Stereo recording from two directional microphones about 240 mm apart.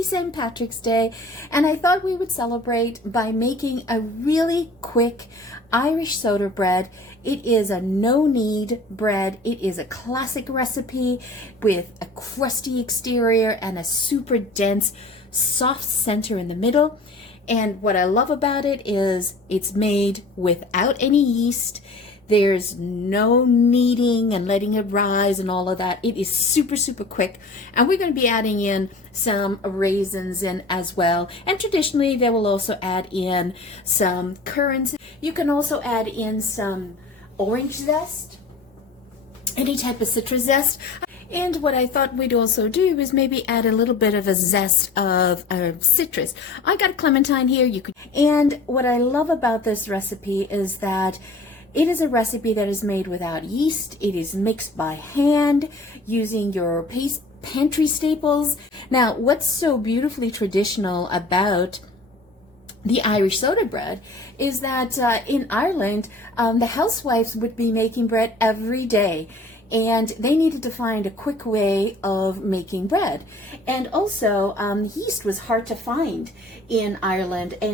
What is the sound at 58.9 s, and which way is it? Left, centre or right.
A woman's voice, centre.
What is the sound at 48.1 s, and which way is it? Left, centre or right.
Speech, centre.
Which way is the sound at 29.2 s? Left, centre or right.
Left.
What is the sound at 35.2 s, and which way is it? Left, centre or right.
A woman's voice, centre.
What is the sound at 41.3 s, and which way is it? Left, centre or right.
Speech, centre.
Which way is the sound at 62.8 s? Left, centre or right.
Left.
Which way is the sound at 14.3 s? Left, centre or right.
Left.